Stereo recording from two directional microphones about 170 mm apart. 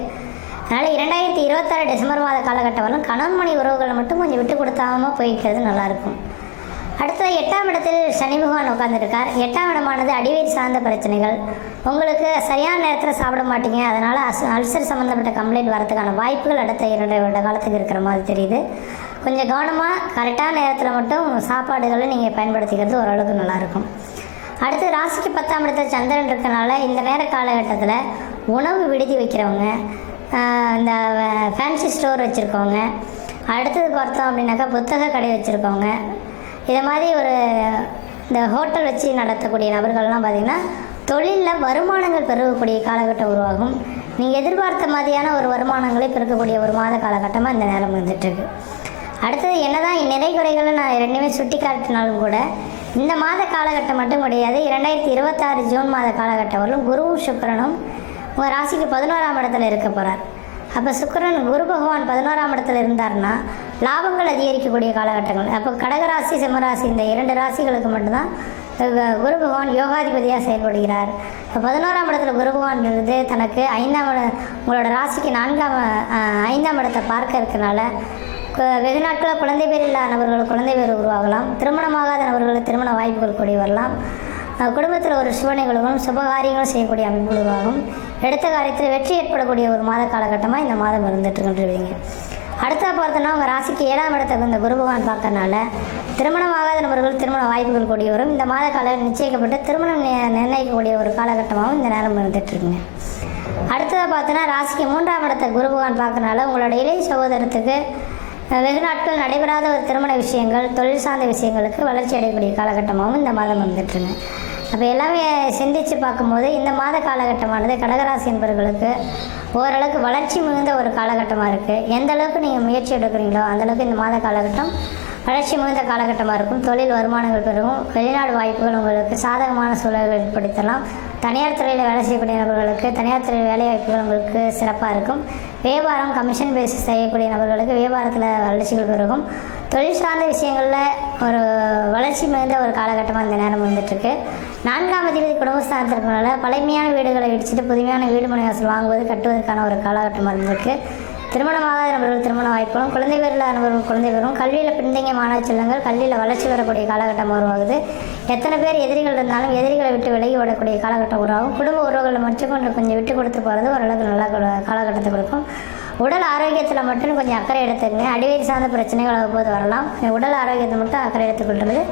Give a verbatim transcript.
அதனால் இரண்டாயிரத்தி இருபத்தாறு டிசம்பர் மாத காலகட்டம் வரலும் கணவன் மணி உறவுகளை மட்டும் கொஞ்சம் விட்டு கொடுத்தாமல் போய்க்கிறது நல்லாயிருக்கும். அடுத்தது எட்டாம் இடத்தில் சனி பகவான் உட்காந்துருக்கார். எட்டாம் இடமானது அடிவயிறு சார்ந்த பிரச்சனைகள். உங்களுக்கு சரியான நேரத்தில் சாப்பிட மாட்டீங்க, அதனால் அஸ் அல்சர் சம்மந்தப்பட்ட கம்ப்ளைண்ட் வரதுக்கான வாய்ப்புகள் அடுத்த இரண்டு வருட காலத்துக்கு இருக்கிற மாதிரி தெரியுது. கொஞ்சம் கவனமாக கரெக்டான நேரத்தில் மட்டும் சாப்பாடுகளை நீங்கள் பயன்படுத்திக்கிறது ஓரளவுக்கு நல்லாயிருக்கும். அடுத்து ராசிக்கு பத்தாம் இடத்தில் சந்திரன் இருக்கனால இந்த நேர காலகட்டத்தில் உணவு விடுதி வைக்கிறவங்க, இந்த ஃபேன்சி ஸ்டோர் வச்சுருக்கவங்க, அடுத்தது பார்த்தோம் அப்படின்னாக்கா புத்தக கடை வச்சுருக்கவங்க, இதை மாதிரி ஒரு இந்த ஹோட்டல் வச்சு நடத்தக்கூடிய நபர்கள்லாம் பார்த்திங்கன்னா தொழிலில் வருமானங்கள் பெருகக்கூடிய காலகட்டம் உருவாகும். நீங்கள் எதிர்பார்த்த மாதிரியான ஒரு வருமானங்களை பெருக்கக்கூடிய ஒரு மாத காலகட்டமாக இந்த நேரம் வந்துட்டுருக்கு. அடுத்தது என்ன தான் நிறை குறைகளை நான் ரெண்டுமே சுட்டி காட்டினாலும் கூட இந்த மாத காலகட்டம் மட்டும் கிடையாது. இரண்டாயிரத்தி இருபத்தாறு ஜூன் மாத காலகட்டம் வரலும் குருவும் சுக்கிரனும் உங்கள் ராசிக்கு பதினோராம் இடத்துல இருக்க போகிறார். அப்போ சுக்கிரன் குரு பகவான் பதினோராம் இடத்துல இருந்தார்னா லாபங்கள் அதிகரிக்கக்கூடிய காலகட்டங்கள். அப்போ கடகராசி சிம்மராசி இந்த இரண்டு ராசிகளுக்கு மட்டும்தான் குரு பகவான் யோகாதிபதியாக செயல்படுகிறார். இப்போ பதினோராம் இடத்துல குரு பகவான் இருந்து தனக்கு ஐந்தாம் உங்களோட ராசிக்கு நான்காம் ஐந்தாம் இடத்தை பார்க்க இருக்கனால வெகு நாட்களில் குழந்தை பேர் இல்லாதவர்களுக்கு குழந்தை பேர் உருவாகலாம். திருமணமாகாத நபர்களுக்கு திருமண வாய்ப்புகள் கூடி வரலாம். குடும்பத்தில் ஒரு சுப நிகழ்வுகளும் சுபகாரியங்களும் செய்யக்கூடிய அமைப்பு உருவாகும். எடுத்த காரியத்தில் வெற்றி ஏற்படக்கூடிய ஒரு மாத காலகட்டமாக இந்த மாதம் இருந்துட்டுருக்குன்றீங்க. அடுத்த பார்த்தோன்னா உங்கள் ராசிக்கு ஏழாம் இடத்துக்கு இந்த குரு பகவான் பார்க்கறனால திருமணமாகாத நபர்கள் திருமண வாய்ப்புகள் கூடிய வரும். இந்த மாத கால நிச்சயிக்கப்பட்டு திருமணம் நிர்ணயிக்கக்கூடிய ஒரு காலகட்டமாகவும் இந்த நேரம் இருந்துட்டுருக்குங்க. அடுத்ததாக பார்த்தோன்னா ராசிக்கு மூன்றாம் இடத்தை குரு பகவான் பார்க்கறனால உங்களோட இளைய சகோதரத்துக்கு வெகு நாட்கள் நடைபெறாத ஒரு திருமண விஷயங்கள், தொழில் சார்ந்த விஷயங்களுக்கு வளர்ச்சி அடையக்கூடிய காலகட்டமாகவும் இந்த மாதம் வந்துட்டுருங்க. அப்போ எல்லாமே சிந்தித்து பார்க்கும்போது இந்த மாத காலகட்டமானது கடகராசி என்பவர்களுக்கு ஓரளவுக்கு வளர்ச்சி மிகுந்த ஒரு காலகட்டமாக இருக்குது. எந்த அளவுக்கு நீங்கள் முயற்சி எடுக்கிறீங்களோ அந்தளவுக்கு இந்த மாத காலகட்டம் வளர்ச்சி மிகுந்த காலகட்டமாக இருக்கும். தொழில் வருமானங்கள் பெருகும். வெளிநாடு வாய்ப்புகள் உங்களுக்கு சாதகமான சூழல்கள் ஏற்படுத்தலாம். தனியார் துறையில் வேலை செய்யக்கூடிய நபர்களுக்கு தனியார் துறை வேலை வாய்ப்புகள் உங்களுக்கு சிறப்பாக இருக்கும். வியாபாரம் கமிஷன் பேஸ் செய்யக்கூடிய நபர்களுக்கு வியாபாரத்தில் வளர்ச்சிகள் பெருகும். தொழில் சார்ந்த விஷயங்களில் ஒரு வளர்ச்சி மிகுந்த ஒரு காலகட்டமாக இந்த நேரம் வந்துட்டுருக்கு. நான்காம் அதிபதி குடும்பஸ்தானத்தில் இருக்கிறனால பழமையான வீடுகளை இடிச்சிட்டு புதுமையான வீடு மனை வாசல் வாங்குவது கட்டுவதற்கான ஒரு காலகட்டமாக இருந்திருக்கு. திருமணமாகாத நபர்கள் திருமண வாய்ப்புகளும், குழந்தை பேர் இல்லாத நபர்கள் குழந்தை பேரும், கல்வியில் பின்தங்கிய மாணவ செல்லங்கள் கல்வியில் வளர்ச்சி வரக்கூடிய காலகட்டம் உருவாகுது. எத்தனை பேர் எதிரிகள் இருந்தாலும் எதிரிகளை விட்டு விலகி ஓடக்கூடிய காலகட்டம் உருவாகும். குடும்ப உறவுகளை மட்டும் கொஞ்சம் கொஞ்சம் விட்டு கொடுத்து போகிறது ஓரளவுக்கு நல்ல காலகட்டத்தை கொடுக்கும். உடல் ஆரோக்கியத்தில் மட்டும் கொஞ்சம் அக்கறை எடுத்துக்கங்க. அடிவயிறு சார்ந்த பிரச்சனைகள் அவ்வப்போது வரலாம். உடல் ஆரோக்கியத்தை மட்டும் அக்கறை எடுத்துக்கொள்வது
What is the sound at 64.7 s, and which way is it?
A woman's voice, 25° left (ahead or behind).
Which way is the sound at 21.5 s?
25° left (ahead or behind).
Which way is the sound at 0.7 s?
15° left (ahead or behind).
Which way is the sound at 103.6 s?
20° left (ahead or behind).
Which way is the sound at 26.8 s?
30° left (ahead or behind).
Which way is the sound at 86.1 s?
25° left (ahead or behind).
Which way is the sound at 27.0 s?
20° left (ahead or behind).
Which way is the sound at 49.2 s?
20° left (ahead or behind).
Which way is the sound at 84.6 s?
20° left (ahead or behind).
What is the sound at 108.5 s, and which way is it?
A woman's voice, 20° left (ahead or behind).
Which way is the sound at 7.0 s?
20° left (ahead or behind).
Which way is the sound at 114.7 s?
20° left (ahead or behind).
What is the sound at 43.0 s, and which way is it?
A woman's voice, 30° left (ahead or behind).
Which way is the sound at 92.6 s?
20° left (ahead or behind).